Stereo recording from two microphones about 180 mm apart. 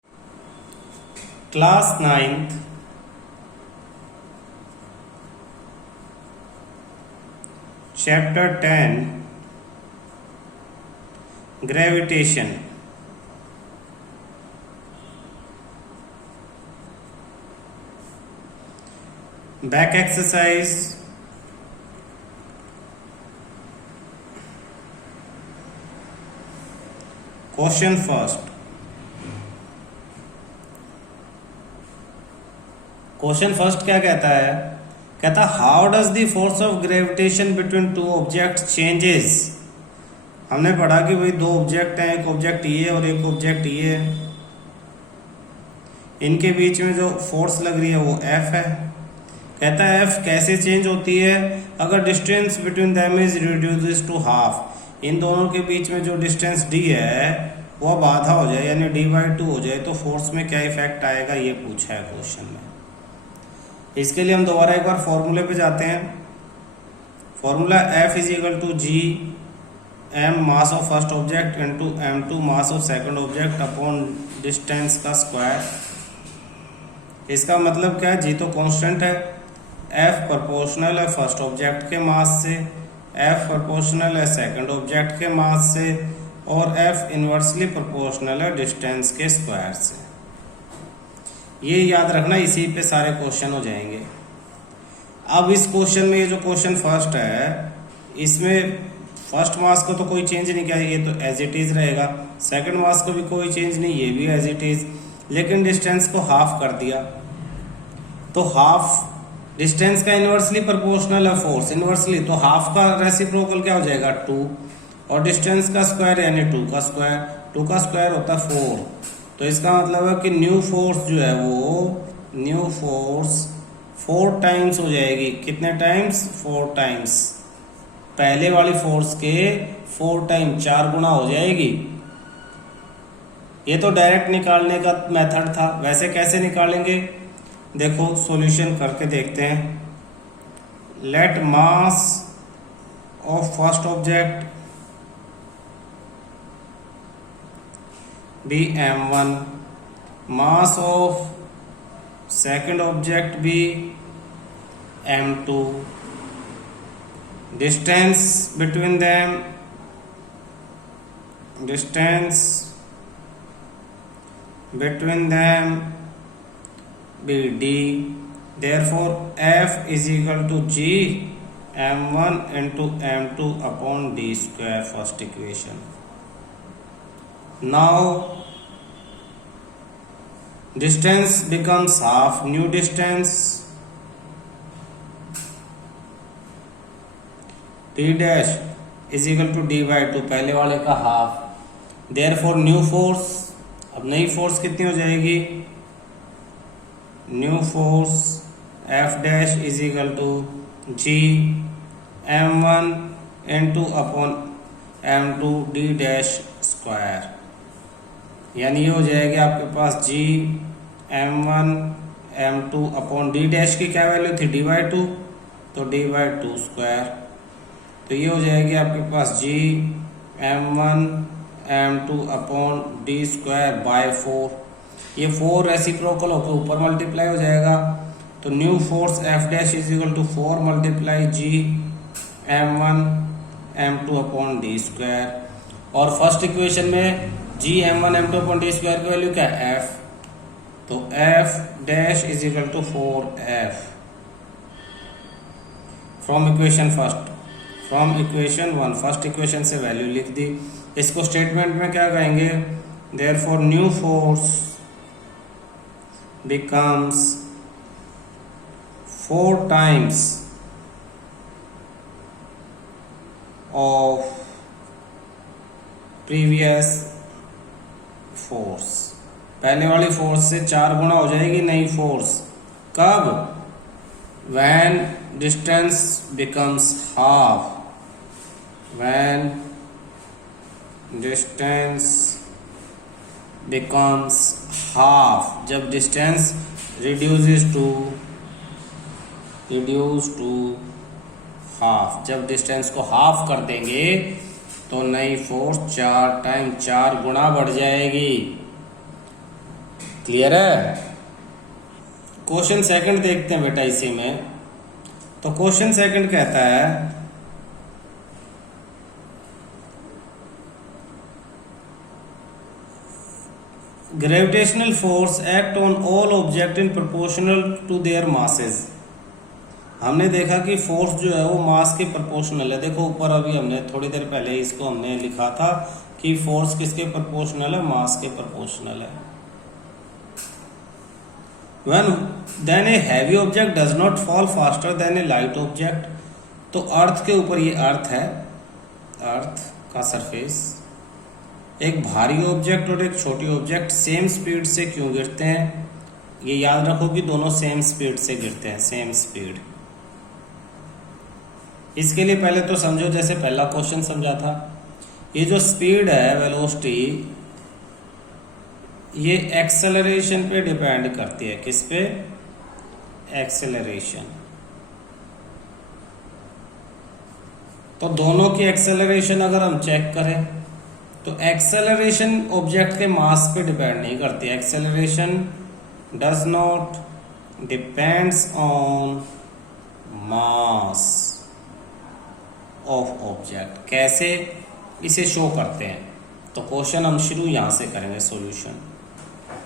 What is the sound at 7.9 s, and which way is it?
A man's voice, 45° right (ahead or behind).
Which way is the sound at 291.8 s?
45° right (ahead or behind).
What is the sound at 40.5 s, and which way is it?
A man's voice, 50° right (ahead or behind).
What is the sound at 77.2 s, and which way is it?
A man's voice, 45° right (ahead or behind).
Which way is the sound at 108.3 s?
35° right (ahead or behind).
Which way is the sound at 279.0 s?
45° right (ahead or behind).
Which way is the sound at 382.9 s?
45° right (ahead or behind).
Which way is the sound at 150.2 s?
45° right (ahead or behind).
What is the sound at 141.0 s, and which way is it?
A man's voice, 45° right (ahead or behind).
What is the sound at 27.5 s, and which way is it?
A man's voice, 45° right (ahead or behind).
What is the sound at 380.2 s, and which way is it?
Speech, 45° right (ahead or behind).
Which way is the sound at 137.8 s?
45° right (ahead or behind).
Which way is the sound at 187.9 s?
45° right (ahead or behind).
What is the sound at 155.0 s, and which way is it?
A man's voice, 45° right (ahead or behind).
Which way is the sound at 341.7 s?
45° right (ahead or behind).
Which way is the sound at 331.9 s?
45° right (ahead or behind).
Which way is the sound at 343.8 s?
45° right (ahead or behind).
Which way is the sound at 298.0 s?
35° right (ahead or behind).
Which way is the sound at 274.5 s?
45° right (ahead or behind).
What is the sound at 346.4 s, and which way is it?
A man's voice, 40° right (ahead or behind).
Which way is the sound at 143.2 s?
45° right (ahead or behind).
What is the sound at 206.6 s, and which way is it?
Music, 45° right (ahead or behind).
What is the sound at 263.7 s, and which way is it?
A man's voice, 40° right (ahead or behind).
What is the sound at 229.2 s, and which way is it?
A man's voice, 45° right (ahead or behind).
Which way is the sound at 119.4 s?
45° right (ahead or behind).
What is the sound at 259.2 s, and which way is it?
A man's voice, 40° right (ahead or behind).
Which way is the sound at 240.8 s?
45° right (ahead or behind).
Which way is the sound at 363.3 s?
40° right (ahead or behind).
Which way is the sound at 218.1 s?
45° right (ahead or behind).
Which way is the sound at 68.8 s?
45° right (ahead or behind).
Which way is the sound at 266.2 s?
40° right (ahead or behind).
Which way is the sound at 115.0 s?
45° right (ahead or behind).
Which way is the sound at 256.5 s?
40° right (ahead or behind).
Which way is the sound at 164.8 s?
45° right (ahead or behind).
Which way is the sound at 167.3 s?
50° right (ahead or behind).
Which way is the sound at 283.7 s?
45° right (ahead or behind).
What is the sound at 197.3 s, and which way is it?
A man's voice, 45° right (ahead or behind).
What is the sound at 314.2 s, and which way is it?
A man's voice, 40° right (ahead or behind).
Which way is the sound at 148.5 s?
45° right (ahead or behind).